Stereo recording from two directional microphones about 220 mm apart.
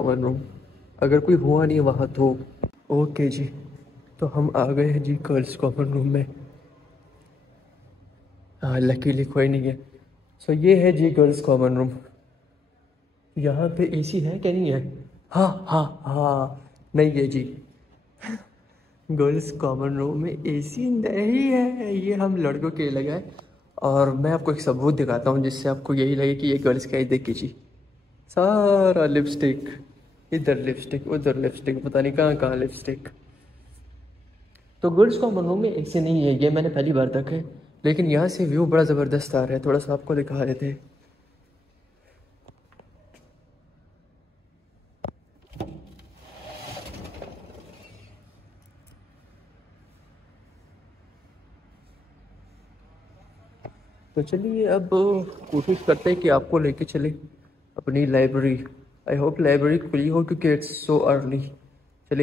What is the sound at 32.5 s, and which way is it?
Speech, 10° left (ahead or behind).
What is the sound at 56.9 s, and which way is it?
A man's voice, centre (ahead or behind).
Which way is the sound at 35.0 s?
25° right (ahead or behind).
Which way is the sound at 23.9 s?
Centre (ahead or behind).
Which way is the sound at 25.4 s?
20° right (ahead or behind).